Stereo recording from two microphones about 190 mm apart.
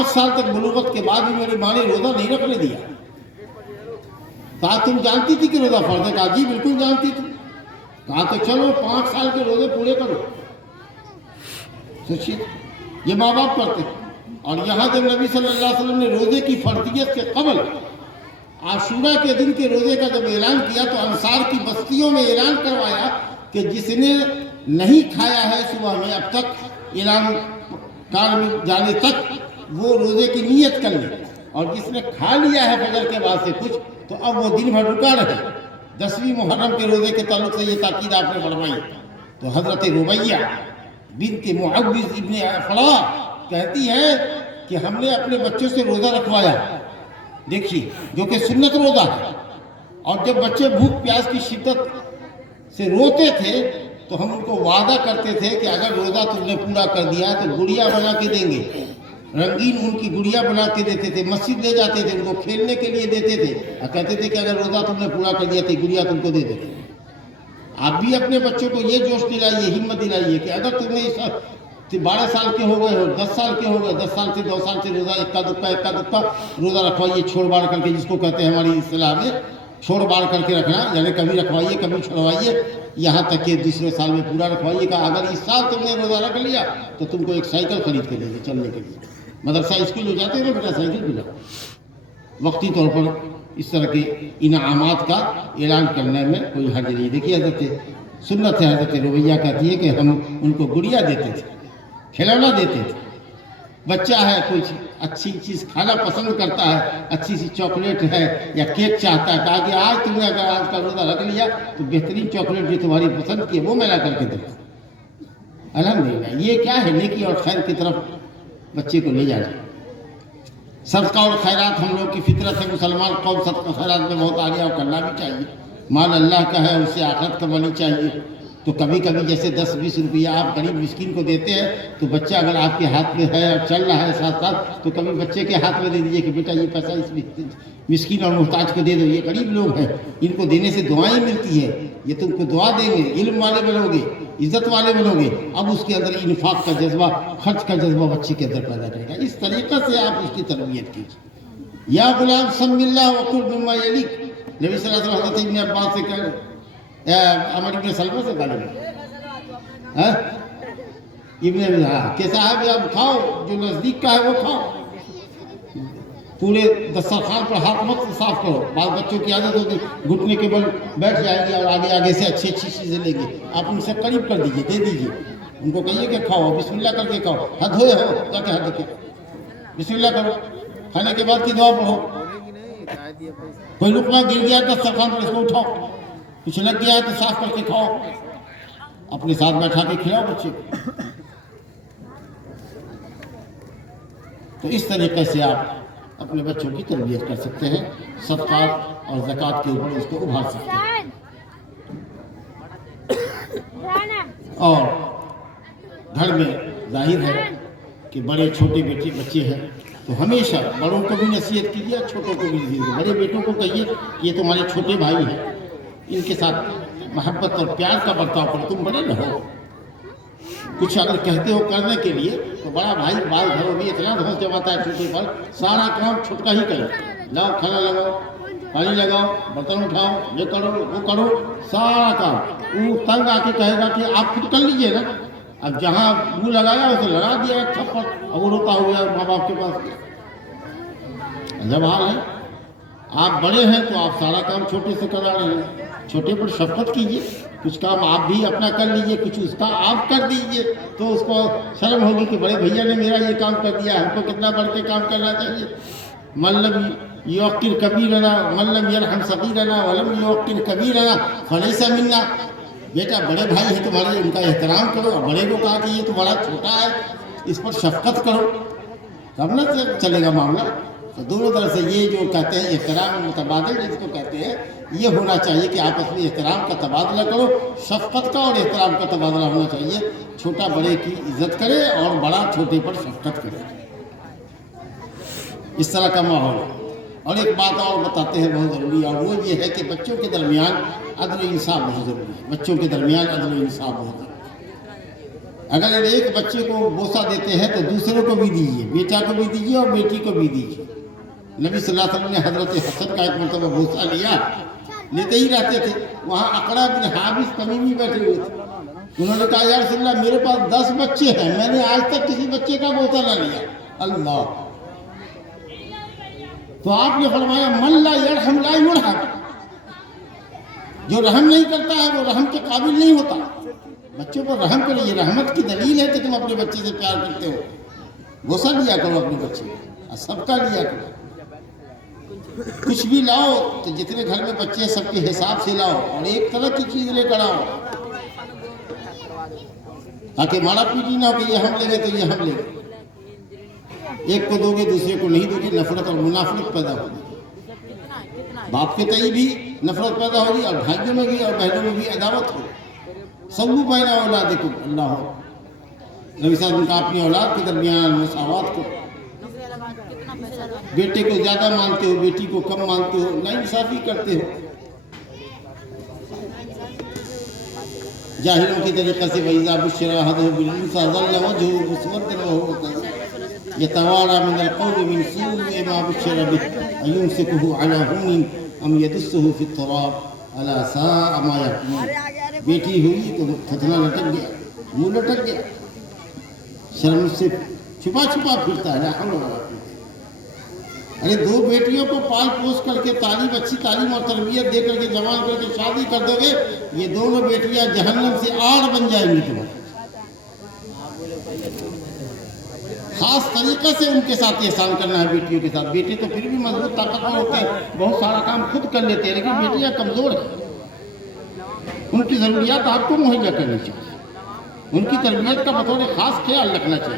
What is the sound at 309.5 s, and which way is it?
A man's voice, 40° left (ahead or behind).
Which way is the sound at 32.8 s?
35° left (ahead or behind).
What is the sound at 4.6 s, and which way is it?
A man's voice, 40° left (ahead or behind).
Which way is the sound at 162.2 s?
40° left (ahead or behind).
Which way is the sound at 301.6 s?
40° left (ahead or behind).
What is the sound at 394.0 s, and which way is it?
A man's voice, 40° left (ahead or behind).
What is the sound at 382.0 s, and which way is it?
A man's voice, 35° left (ahead or behind).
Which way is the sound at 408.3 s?
70° left (ahead or behind).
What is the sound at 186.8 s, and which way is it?
A man's voice, 40° left (ahead or behind).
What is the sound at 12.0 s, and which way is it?
A man's voice, 35° left (ahead or behind).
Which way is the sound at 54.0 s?
35° left (ahead or behind).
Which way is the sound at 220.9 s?
40° left (ahead or behind).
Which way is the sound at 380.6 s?
40° left (ahead or behind).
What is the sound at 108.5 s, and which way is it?
A man's voice, 35° left (ahead or behind).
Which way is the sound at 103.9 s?
30° left (ahead or behind).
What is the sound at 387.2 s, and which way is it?
Mantra, 45° left (ahead or behind).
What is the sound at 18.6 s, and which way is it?
A man's voice, 35° left (ahead or behind).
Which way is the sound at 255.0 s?
45° left (ahead or behind).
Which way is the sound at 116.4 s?
30° left (ahead or behind).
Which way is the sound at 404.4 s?
90° left.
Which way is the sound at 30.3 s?
35° left (ahead or behind).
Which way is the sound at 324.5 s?
40° left (ahead or behind).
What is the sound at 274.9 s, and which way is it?
A man's voice, 35° left (ahead or behind).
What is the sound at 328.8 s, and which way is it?
A man's voice, 40° left (ahead or behind).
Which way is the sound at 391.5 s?
40° left (ahead or behind).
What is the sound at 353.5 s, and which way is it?
A man's voice, 40° left (ahead or behind).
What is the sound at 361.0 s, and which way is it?
A man's voice, 35° left (ahead or behind).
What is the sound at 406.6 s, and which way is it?
A man's voice, 50° left (ahead or behind).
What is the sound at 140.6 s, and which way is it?
A man's voice, 35° left (ahead or behind).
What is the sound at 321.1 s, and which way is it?
A man's voice, 35° left (ahead or behind).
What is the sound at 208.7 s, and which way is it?
A man's voice, 35° left (ahead or behind).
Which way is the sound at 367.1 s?
40° left (ahead or behind).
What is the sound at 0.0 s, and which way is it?
A man's voice, 35° left (ahead or behind).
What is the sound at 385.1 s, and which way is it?
Mantra, 45° left (ahead or behind).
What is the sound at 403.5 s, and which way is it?
A man's voice, 45° left (ahead or behind).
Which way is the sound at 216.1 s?
35° left (ahead or behind).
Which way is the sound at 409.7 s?
50° left (ahead or behind).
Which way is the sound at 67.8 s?
35° left (ahead or behind).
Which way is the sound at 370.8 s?
35° left (ahead or behind).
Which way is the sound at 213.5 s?
40° left (ahead or behind).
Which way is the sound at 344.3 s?
40° left (ahead or behind).